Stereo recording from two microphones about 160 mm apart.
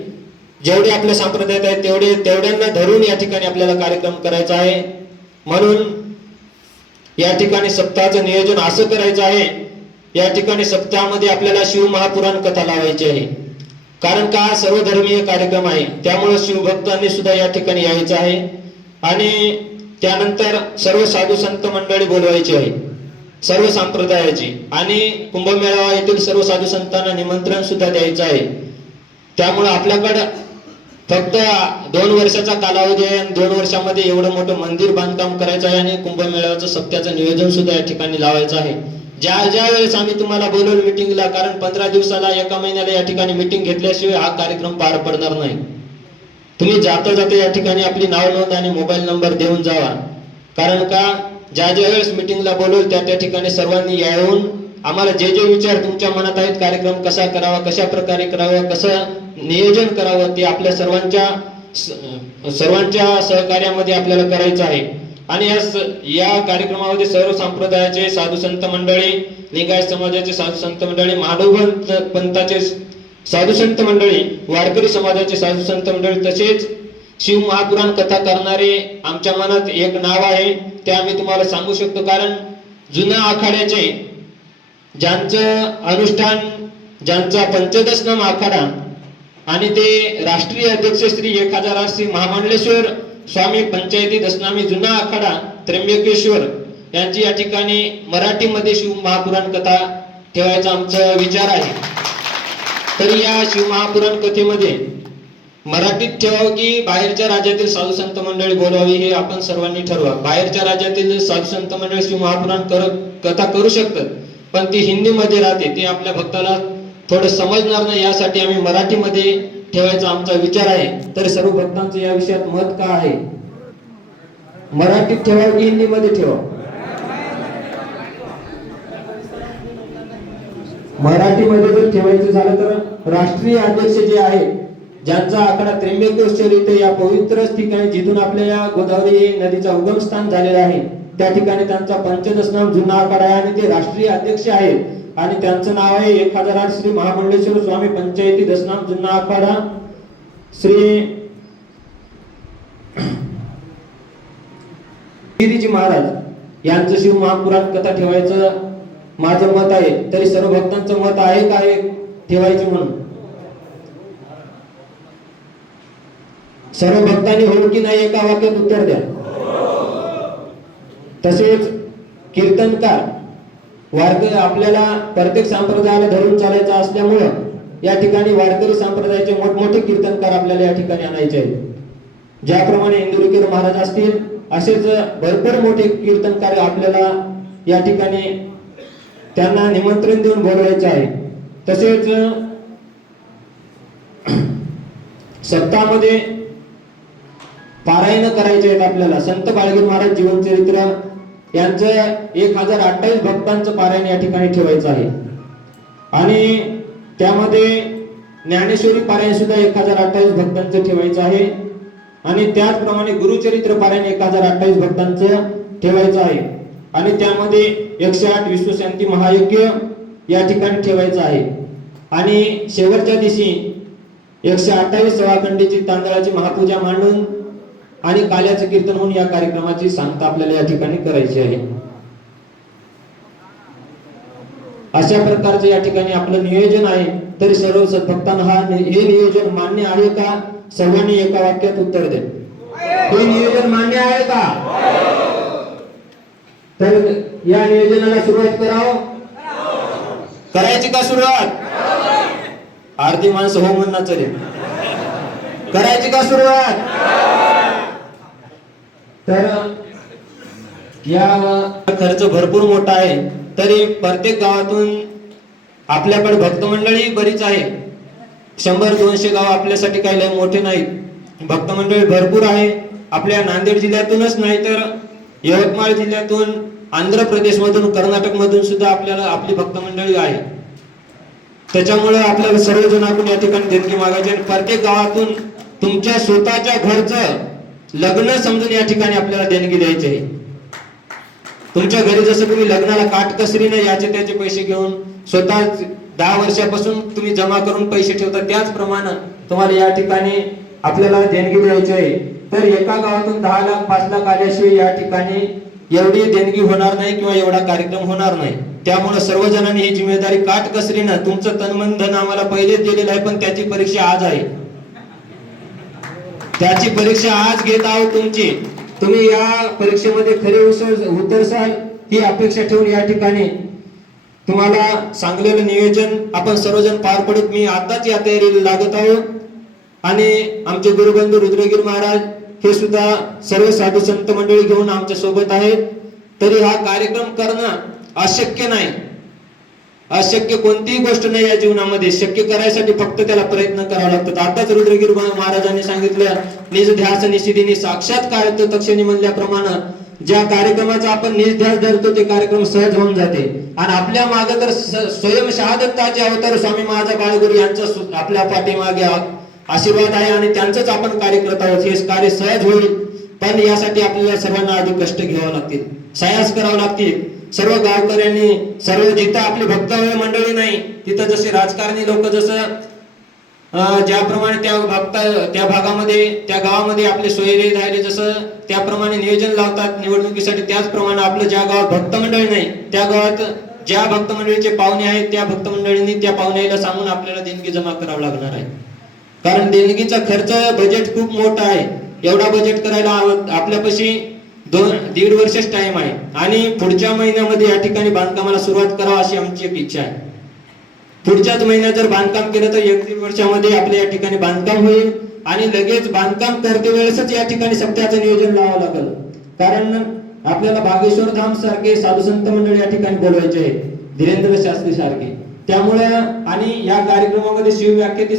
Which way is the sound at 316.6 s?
50° right (ahead or behind).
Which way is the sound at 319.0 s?
75° right (ahead or behind).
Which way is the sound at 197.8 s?
55° right (ahead or behind).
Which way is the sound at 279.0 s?
55° right (ahead or behind).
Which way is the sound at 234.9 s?
55° right (ahead or behind).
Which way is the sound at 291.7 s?
55° right (ahead or behind).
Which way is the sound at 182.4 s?
50° right (ahead or behind).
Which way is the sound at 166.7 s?
50° right (ahead or behind).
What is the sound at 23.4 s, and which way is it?
A man's voice, 55° right (ahead or behind).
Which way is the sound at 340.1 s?
55° right (ahead or behind).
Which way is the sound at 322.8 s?
80° right.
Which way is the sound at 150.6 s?
50° right (ahead or behind).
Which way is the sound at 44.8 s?
60° right (ahead or behind).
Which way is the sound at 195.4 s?
55° right (ahead or behind).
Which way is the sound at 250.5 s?
45° right (ahead or behind).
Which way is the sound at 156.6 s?
55° right (ahead or behind).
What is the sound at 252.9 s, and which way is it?
A man's voice, 50° right (ahead or behind).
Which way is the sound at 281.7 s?
55° right (ahead or behind).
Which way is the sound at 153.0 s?
50° right (ahead or behind).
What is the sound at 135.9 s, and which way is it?
A man's voice, 45° right (ahead or behind).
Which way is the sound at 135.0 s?
30° right (ahead or behind).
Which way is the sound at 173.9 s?
55° right (ahead or behind).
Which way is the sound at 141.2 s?
50° right (ahead or behind).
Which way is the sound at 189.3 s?
55° right (ahead or behind).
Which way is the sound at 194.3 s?
55° right (ahead or behind).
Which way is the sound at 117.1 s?
55° right (ahead or behind).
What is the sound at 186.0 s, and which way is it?
A man's voice, 50° right (ahead or behind).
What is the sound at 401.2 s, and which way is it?
A man's voice, 55° right (ahead or behind).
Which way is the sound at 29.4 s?
55° right (ahead or behind).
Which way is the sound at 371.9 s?
35° right (ahead or behind).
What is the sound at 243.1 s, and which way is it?
Speech, 20° right (ahead or behind).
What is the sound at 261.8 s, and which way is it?
A man's voice, 40° right (ahead or behind).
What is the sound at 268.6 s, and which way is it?
A man's voice, 50° right (ahead or behind).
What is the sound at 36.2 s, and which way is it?
A man's voice, 55° right (ahead or behind).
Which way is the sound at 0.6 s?
50° right (ahead or behind).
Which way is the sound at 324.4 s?
70° right (ahead or behind).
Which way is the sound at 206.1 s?
55° right (ahead or behind).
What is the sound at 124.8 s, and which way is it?
A man's voice, 55° right (ahead or behind).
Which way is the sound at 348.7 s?
60° right (ahead or behind).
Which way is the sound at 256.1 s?
25° right (ahead or behind).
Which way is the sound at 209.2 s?
55° right (ahead or behind).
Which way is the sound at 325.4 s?
55° right (ahead or behind).